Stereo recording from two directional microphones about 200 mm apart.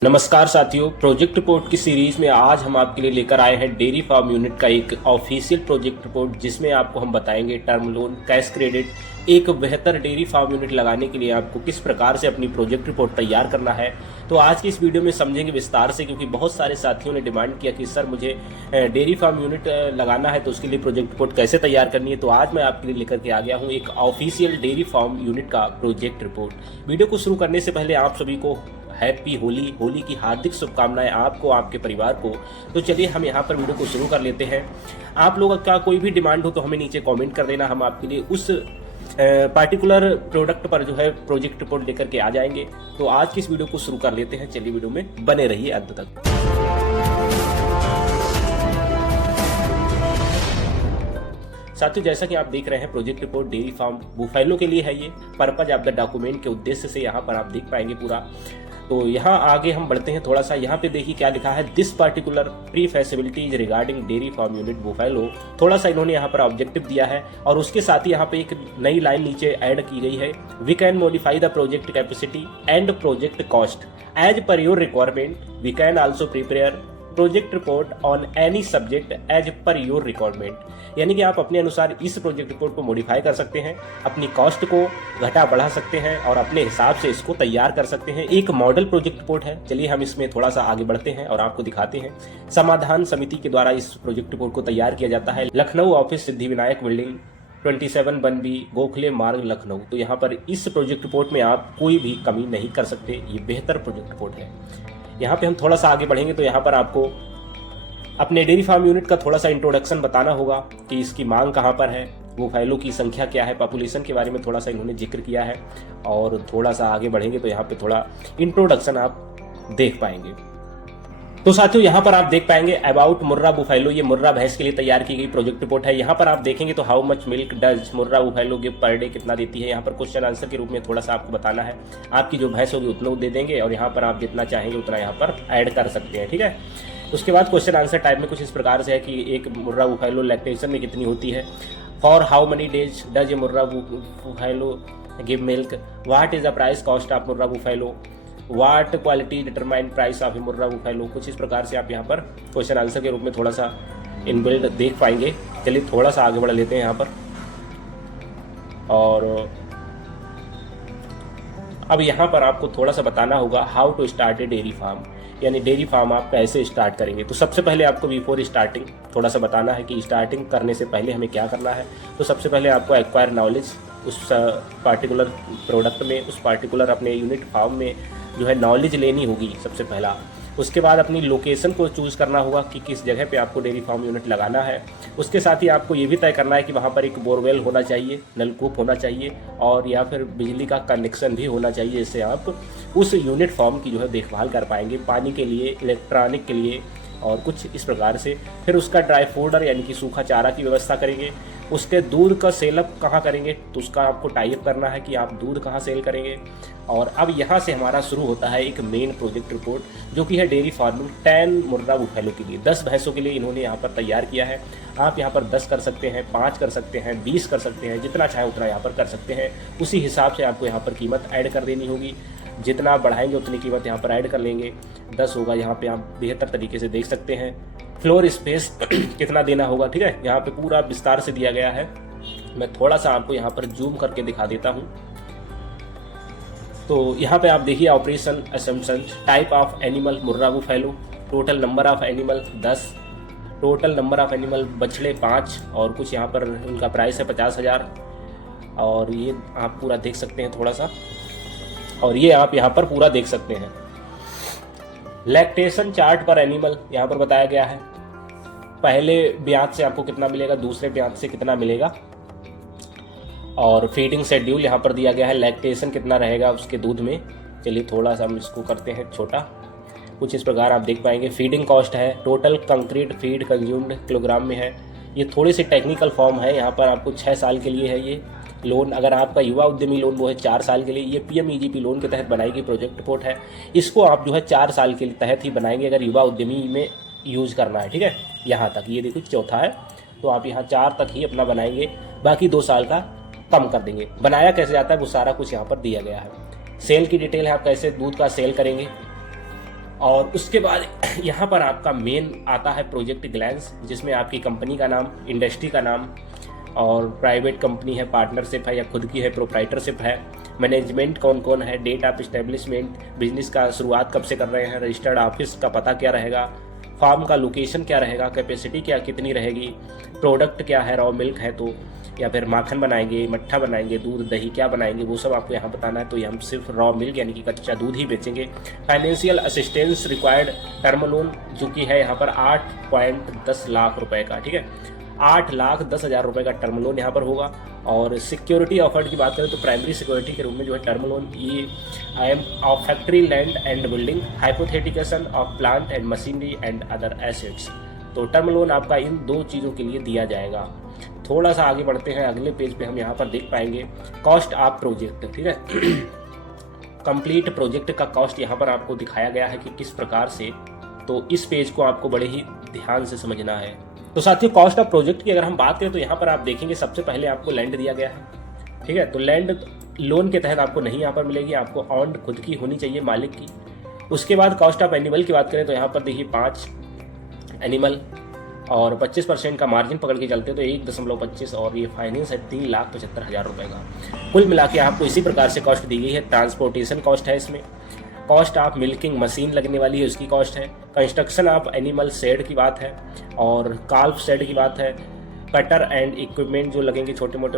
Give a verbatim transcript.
नमस्कार साथियों, project report की सीरीज में आज हम आपके लिए लेकर आए हैं डेयरी फार्म यूनिट का एक ऑफिशियल प्रोजेक्ट रिपोर्ट, जिसमें आपको हम बताएंगे टर्म लोन, कैश क्रेडिट, एक बेहतर डेयरी फार्म यूनिट लगाने के लिए आपको किस प्रकार से अपनी प्रोजेक्ट रिपोर्ट तैयार करना है। तो आज की इस वीडियो में समझेंगे विस्तार से, क्योंकि बहुत सारे साथियों ने डिमांड किया कि सर मुझे डेयरी फार्म यूनिट लगाना है तो उसके लिए प्रोजेक्ट रिपोर्ट कैसे तैयार करनी है। तो आज मैं आपके लिए लेकर के आ गया हूँ एक ऑफिशियल डेयरी फार्म यूनिट का प्रोजेक्ट रिपोर्ट। वीडियो को शुरू करने से पहले आप सभी को हैप्पी होली होली की हार्दिक शुभकामनाएं आपको, आपके परिवार को। तो चलिए हम यहाँ पर वीडियो को शुरू कर लेते हैं। आप लोगों का कोई भी डिमांड हो तो हमें नीचे कमेंट कर देना, हम आपके लिए उस पार्टिकुलर प्रोडक्ट पर जो है प्रोजेक्ट रिपोर्ट लेकर के आ जाएंगे। तो आज की इस वीडियो को शुरू कर लेते हैं। चलिए वीडियो में बने रहिए अंत तक। साथियों, जैसा कि आप देख रहे हैं project report dairy farm buffalo के लिए है। ये पर्पज ऑफ द डॉक्यूमेंट के उद्देश्य से यहाँ पर आप देख पाएंगे पूरा। तो यहाँ आगे हम बढ़ते हैं थोड़ा सा। यहाँ पे देखिए क्या लिखा है, this particular pre facilities regarding dairy farm unit buffalo. थोड़ा सा इन्होंने यहाँ पर ऑब्जेक्टिव दिया है और उसके साथ ही यहाँ पे एक नई लाइन नीचे ऐड की गई है, we can modify the project capacity and project cost as per your requirement. We can also prepare project report on any subject as per your requirement. यानी कि आप अपने अनुसार इस प्रोजेक्ट रिपोर्ट को मॉडिफाई कर सकते हैं, अपनी कॉस्ट को घटा बढ़ा सकते हैं और अपने हिसाब से इसको तैयार कर सकते हैं। एक मॉडल प्रोजेक्ट रिपोर्ट है। चलिए हम इसमें थोड़ा सा आगे बढ़ते हैं और आपको दिखाते हैं। समाधान समिति के द्वारा इस प्रोजेक्ट रिपोर्ट को तैयार किया जाता है। लखनऊ ऑफिस, सिद्धिविनायक बिल्डिंग, सत्ताईस वन बी, गोखले मार्ग, लखनऊ। तो यहाँ पर इस प्रोजेक्ट रिपोर्ट में आप कोई भी कमी नहीं कर सकते। ये बेहतर प्रोजेक्ट रिपोर्ट है। यहाँ पे हम थोड़ा सा आगे बढ़ेंगे तो यहाँ पर आपको अपने डेयरी फार्म यूनिट का थोड़ा सा इंट्रोडक्शन बताना होगा कि इसकी मांग कहाँ पर है, बुफेलो की संख्या क्या है, पॉपुलेशन के बारे में थोड़ा सा इन्होंने जिक्र किया है। और थोड़ा सा आगे बढ़ेंगे तो यहाँ पे थोड़ा इंट्रोडक्शन आप देख पाएंगे। तो साथियों, यहाँ पर आप देख पाएंगे अबाउट मुर्रा बुफेलो। ये मुर्रा भैंस के लिए तैयार की गई प्रोजेक्ट रिपोर्ट है। यहाँ पर आप देखेंगे तो how much milk does Murrah buffalo give per day, कितना देती है। यहाँ पर क्वेश्चन आंसर के रूप में थोड़ा सा आपको बताना है। आपकी जो भैंस होगी उतना दे देंगे और यहाँ पर आप जितना चाहेंगे उतना यहाँ पर ऐड कर सकते हैं, ठीक है। उसके बाद क्वेश्चन आंसर टाइप में कुछ इस प्रकार से है कि एक मुर्रा बुफेलो लैक्टेशन में कितनी होती है, for how many days does a Murrah buffalo give milk, what is the price cost of Murrah buffalo, watt quality determine price of Murrah buffalo. कुछ इस प्रकार से आप यहाँ पर क्वेश्चन आंसर के रूप में थोड़ा सा इनबिल्ड देख पाएंगे। चलिए थोड़ा सा आगे बढ़ लेते हैं यहाँ पर। और अब यहाँ पर आपको थोड़ा सा बताना होगा how to start A dairy farm, यानी डेयरी फार्म आप कैसे स्टार्ट करेंगे। तो सबसे पहले आपको बिफोर स्टार्टिंग थोड़ा सा बताना है कि स्टार्टिंग करने से पहले हमें क्या करना है। तो सबसे पहले आपको एक्वायर नॉलेज उस पार्टिकुलर प्रोडक्ट में, उस पार्टिकुलर अपने यूनिट फार्म में जो है नॉलेज लेनी होगी सबसे पहला। उसके बाद अपनी लोकेशन को चूज़ करना होगा कि किस जगह पे आपको डेयरी फार्म यूनिट लगाना है। उसके साथ ही आपको ये भी तय करना है कि वहाँ पर एक बोरवेल होना चाहिए, नलकूप होना चाहिए और या फिर बिजली का कनेक्शन भी होना चाहिए, जिससे आप उस यूनिट फार्म की जो है देखभाल कर पाएंगे, पानी के लिए, इलेक्ट्रॉनिक के लिए और कुछ इस प्रकार से। फिर उसका ड्राई फूडर यानी कि सूखा चारा की व्यवस्था करेंगे। उसके दूध का सेलअप कहाँ करेंगे, तो उसका आपको टाई अप करना है कि आप दूध कहाँ सेल करेंगे। और अब यहाँ से हमारा शुरू होता है एक मेन प्रोजेक्ट रिपोर्ट, जो कि है डेयरी फार्मिंग टेन मुर्रा बुफैलो के लिए। दस भैंसों के लिए इन्होंने यहाँ पर तैयार किया है। आप यहाँ पर दस कर सकते हैं, पाँच कर सकते हैं, बीस कर सकते हैं, जितना चाहे उतना यहाँ पर कर सकते हैं। उसी हिसाब से आपको यहाँ पर कीमत ऐड कर देनी होगी। जितना आप बढ़ाएंगे उतनी कीमत यहाँ पर ऐड कर लेंगे। दस होगा, यहाँ पे आप बेहतर तरीके से देख सकते हैं। फ्लोर स्पेस कितना देना होगा, ठीक है, यहाँ पे पूरा विस्तार से दिया गया है। मैं थोड़ा सा आपको यहाँ पर जूम करके दिखा देता हूँ। तो यहाँ पे आप देखिए operation assumption, type of animal Murrah buffalo, total number of animal दस, टोटल नंबर ऑफ एनिमल बछड़े पाँच, और कुछ यहाँ पर उनका प्राइस है पचास हज़ार। और ये आप पूरा देख सकते हैं थोड़ा सा, और ये आप यहाँ पर पूरा देख सकते हैं। लैक्टेशन चार्ट पर एनिमल यहाँ पर बताया गया है। पहले ब्याज से आपको कितना मिलेगा, दूसरे ब्याज से कितना मिलेगा, और फीडिंग शेड्यूल यहाँ पर दिया गया है। लैक्टेशन कितना रहेगा उसके दूध में। चलिए थोड़ा सा हम इसको करते हैं छोटा, कुछ इस प्रकार आप देख पाएंगे। फीडिंग कॉस्ट है, total concrete feed consumed kilogram में है। ये थोड़ी सी टेक्निकल फॉर्म है, यहाँ पर आपको छः साल के लिए है ये लोन। अगर आपका युवा उद्यमी लोन वो है चार साल के लिए। ये पीएमईजीपी लोन के तहत बनाई गई प्रोजेक्ट रिपोर्ट है। इसको आप जो है चार साल के तहत ही बनाएंगे अगर युवा उद्यमी में यूज़ करना है, ठीक है। यहाँ तक ये देखो चौथा है, तो आप यहाँ चार तक ही अपना बनाएंगे, बाकी दो साल का कम कर देंगे। बनाया कैसे जाता है वो सारा कुछ यहाँ पर दिया गया है। सेल की डिटेल है, आप कैसे दूध का सेल करेंगे। और उसके बाद यहाँ पर आपका मेन आता है प्रोजेक्ट ग्लैंस, जिसमें आपकी कंपनी का नाम, इंडस्ट्री का नाम, और प्राइवेट कंपनी है, पार्टनरशिप है या खुद की है, प्रोप्राइटरशिप है, मैनेजमेंट कौन कौन है, डेट ऑफ इस्टेब्लिशमेंट, बिजनेस का शुरुआत कब से कर रहे हैं, रजिस्टर्ड ऑफिस का पता क्या रहेगा, फार्म का लोकेशन क्या रहेगा, कैपेसिटी क्या कितनी रहेगी, प्रोडक्ट क्या है, रॉ मिल्क है तो, या फिर माखन बनाएंगे, मट्ठा बनाएंगे, दूध दही क्या बनाएंगे, वो सब आपको यहाँ बताना है। तो ये हम सिर्फ रॉ मिल्क यानी कि कच्चा दूध ही बेचेंगे। Financial assistance required term loan जो कि है यहाँ पर आठ पॉइंट दस लाख रुपए का, ठीक है, आठ लाख दस हज़ार रुपये का टर्म लोन यहाँ पर होगा। और सिक्योरिटी ऑफर्ड की बात करें तो प्राइमरी सिक्योरिटी के रूप में जो है टर्म लोन, ये I am of factory land and building, हाइपोथेटिकेशन of plant and machinery and other assets. तो टर्म लोन आपका इन दो चीज़ों के लिए दिया जाएगा। थोड़ा सा आगे बढ़ते हैं, अगले पेज पे हम यहाँ पर देख पाएंगे कॉस्ट ऑफ प्रोजेक्ट, ठीक है। कंप्लीट प्रोजेक्ट का कॉस्ट यहाँ पर आपको दिखाया गया है कि किस प्रकार से, तो इस पेज को आपको बड़े ही ध्यान से समझना है। तो साथियों कॉस्ट ऑफ प्रोजेक्ट की अगर हम बात करें तो यहाँ पर आप देखेंगे सबसे पहले आपको लैंड दिया गया है, ठीक है। तो लैंड लोन के तहत आपको नहीं यहाँ पर मिलेगी, आपको ऑन्ड खुद की होनी चाहिए, मालिक की। उसके बाद कॉस्ट ऑफ एनिमल की बात करें तो यहाँ पर देखिए पाँच एनिमल और पच्चीस परसेंट का मार्जिन पकड़ के चलते तो एक दशमलव पच्चीस, और ये फाइनेंस है तीन लाख पचहत्तर हज़ार रुपये का। कुल मिला के आपको इसी प्रकार से कॉस्ट दी गई है। ट्रांसपोर्टेशन कॉस्ट है, इसमें कॉस्ट ऑफ मिल्किंग मशीन लगने वाली है उसकी कॉस्ट है, कंस्ट्रक्शन ऑफ एनिमल शेड की बात है, और काल्फ शेड की बात है, कटर एंड इक्विपमेंट जो लगेंगे छोटे मोटे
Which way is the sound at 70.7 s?
35° right (ahead or behind).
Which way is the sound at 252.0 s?
30° right (ahead or behind).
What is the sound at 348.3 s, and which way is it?
Speech, 40° right (ahead or behind).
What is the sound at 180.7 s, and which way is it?
Speech, 35° right (ahead or behind).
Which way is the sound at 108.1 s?
30° right (ahead or behind).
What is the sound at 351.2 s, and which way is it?
Speech, 35° right (ahead or behind).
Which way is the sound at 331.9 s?
35° right (ahead or behind).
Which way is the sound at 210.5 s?
35° right (ahead or behind).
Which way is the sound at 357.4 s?
35° right (ahead or behind).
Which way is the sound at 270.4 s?
35° right (ahead or behind).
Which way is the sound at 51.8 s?
40° right (ahead or behind).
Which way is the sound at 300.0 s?
35° right (ahead or behind).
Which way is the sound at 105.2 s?
35° right (ahead or behind).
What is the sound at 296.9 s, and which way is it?
A man's voice, 35° right (ahead or behind).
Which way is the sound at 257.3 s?
35° right (ahead or behind).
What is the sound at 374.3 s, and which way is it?
Speech, 35° right (ahead or behind).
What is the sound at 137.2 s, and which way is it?
Speech, 35° right (ahead or behind).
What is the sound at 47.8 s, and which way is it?
Music, centre (ahead or behind).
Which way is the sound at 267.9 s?
35° right (ahead or behind).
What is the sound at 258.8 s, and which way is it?
A man's voice, 30° right (ahead or behind).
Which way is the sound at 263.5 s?
30° right (ahead or behind).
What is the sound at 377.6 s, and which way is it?
Speech, 35° right (ahead or behind).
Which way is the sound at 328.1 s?
35° right (ahead or behind).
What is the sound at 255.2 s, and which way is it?
Speech, 35° right (ahead or behind).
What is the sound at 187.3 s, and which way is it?
Speech, 35° right (ahead or behind).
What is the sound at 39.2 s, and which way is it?
Speech, 45° right (ahead or behind).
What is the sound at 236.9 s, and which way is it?
Speech, 30° right (ahead or behind).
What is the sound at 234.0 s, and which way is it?
Speech, 30° right (ahead or behind).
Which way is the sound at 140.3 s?
35° right (ahead or behind).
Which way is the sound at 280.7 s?
35° right (ahead or behind).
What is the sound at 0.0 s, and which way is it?
Speech, 35° right (ahead or behind).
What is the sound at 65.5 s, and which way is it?
Speech, 35° right (ahead or behind).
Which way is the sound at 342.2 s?
40° right (ahead or behind).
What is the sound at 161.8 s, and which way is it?
Speech, 35° right (ahead or behind).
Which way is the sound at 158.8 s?
30° right (ahead or behind).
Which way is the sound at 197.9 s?
40° right (ahead or behind).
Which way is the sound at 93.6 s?
35° right (ahead or behind).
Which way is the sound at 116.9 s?
35° right (ahead or behind).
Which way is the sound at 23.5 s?
35° right (ahead or behind).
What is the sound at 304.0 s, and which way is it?
Speech, 35° right (ahead or behind).